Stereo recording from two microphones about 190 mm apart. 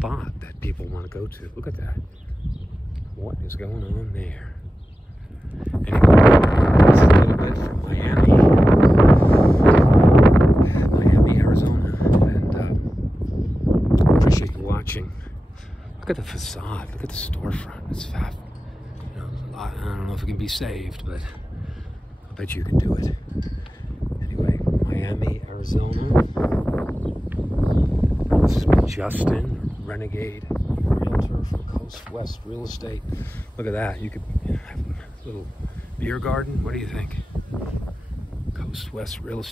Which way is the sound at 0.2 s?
10° left (ahead or behind).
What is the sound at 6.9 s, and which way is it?
Speech, 15° left (ahead or behind).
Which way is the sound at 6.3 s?
25° left (ahead or behind).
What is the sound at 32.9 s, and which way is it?
Speech, 10° left (ahead or behind).